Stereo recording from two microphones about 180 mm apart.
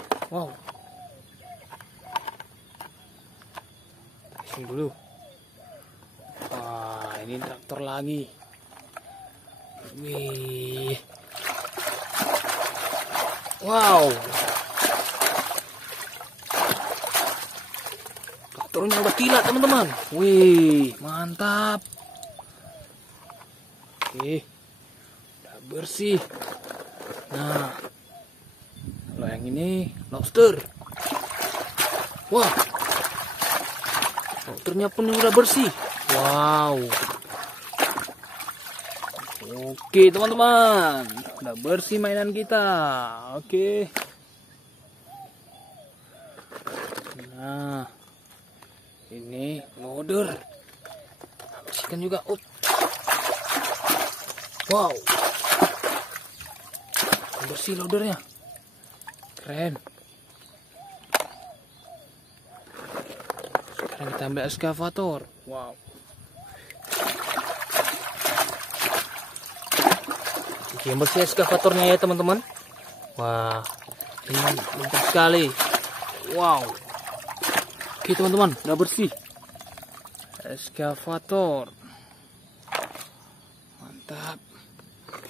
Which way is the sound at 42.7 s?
15° left (ahead or behind).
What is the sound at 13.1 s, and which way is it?
Dog, centre (ahead or behind).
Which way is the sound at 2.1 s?
35° left (ahead or behind).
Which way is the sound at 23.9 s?
5° right (ahead or behind).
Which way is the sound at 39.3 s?
5° left (ahead or behind).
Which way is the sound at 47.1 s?
10° right (ahead or behind).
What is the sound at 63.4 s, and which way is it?
Crumpling, 10° left (ahead or behind).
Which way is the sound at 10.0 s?
5° left (ahead or behind).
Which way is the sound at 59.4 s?
5° left (ahead or behind).